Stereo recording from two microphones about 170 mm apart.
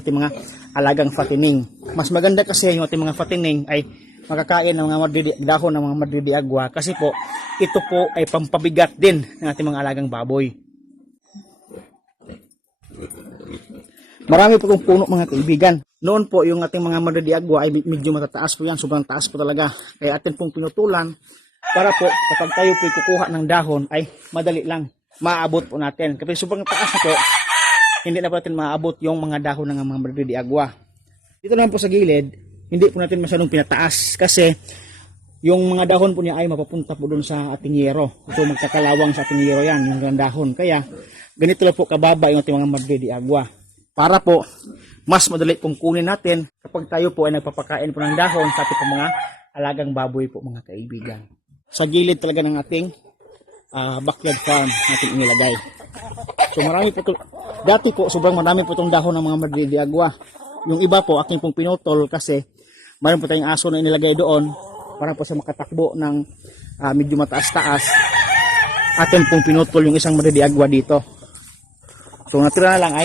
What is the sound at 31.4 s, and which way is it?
A man's voice, 55° right (ahead or behind).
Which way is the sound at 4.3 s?
25° left (ahead or behind).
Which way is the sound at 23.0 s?
10° left (ahead or behind).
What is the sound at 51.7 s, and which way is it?
A man's voice, 35° left (ahead or behind).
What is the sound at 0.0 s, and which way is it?
A man's voice, 20° left (ahead or behind).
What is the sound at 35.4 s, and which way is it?
A man's voice, 40° right (ahead or behind).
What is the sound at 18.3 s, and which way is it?
Speech, 25° right (ahead or behind).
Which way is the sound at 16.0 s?
15° right (ahead or behind).